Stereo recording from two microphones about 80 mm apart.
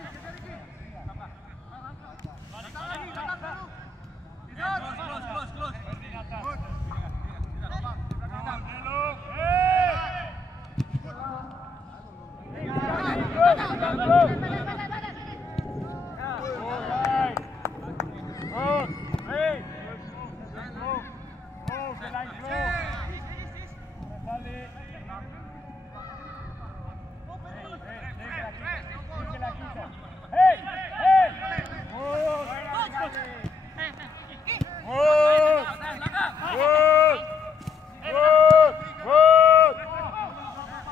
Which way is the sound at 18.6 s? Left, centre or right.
Centre.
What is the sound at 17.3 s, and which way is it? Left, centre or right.
Chop, left.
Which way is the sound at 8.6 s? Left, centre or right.
Right.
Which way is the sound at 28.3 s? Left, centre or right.
Centre.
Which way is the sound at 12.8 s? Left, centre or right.
Centre.